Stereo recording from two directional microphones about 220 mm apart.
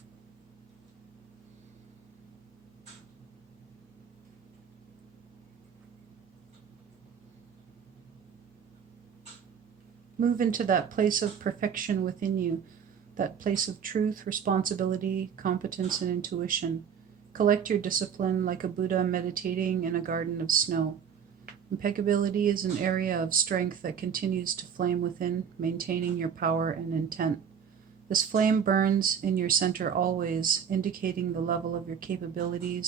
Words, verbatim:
Move into that place of perfection within you, that place of truth, responsibility, competence, and intuition. Collect your discipline like a Buddha meditating in a garden of snow. Impeccability is an area of strength that continues to flame within, maintaining your power and intent. This flame burns in your center always, indicating the level of your capabilities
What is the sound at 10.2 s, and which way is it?
Speech, 40° right (ahead or behind).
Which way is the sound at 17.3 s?
40° right (ahead or behind).